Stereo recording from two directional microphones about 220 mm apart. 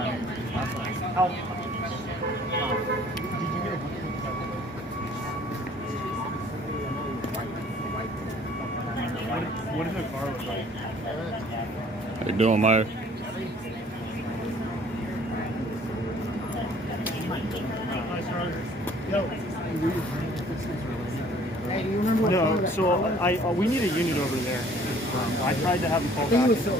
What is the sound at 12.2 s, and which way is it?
Speech, 30° right (ahead or behind).